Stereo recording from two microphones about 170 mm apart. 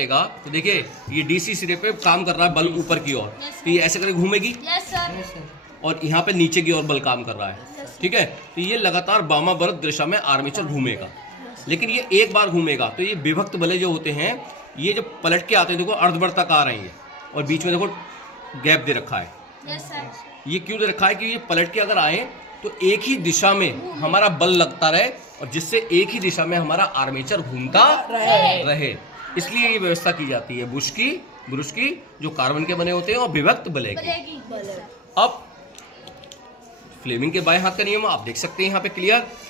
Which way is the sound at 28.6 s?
65° left (ahead or behind).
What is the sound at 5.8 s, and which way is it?
A man's voice, 50° left (ahead or behind).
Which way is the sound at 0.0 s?
55° left (ahead or behind).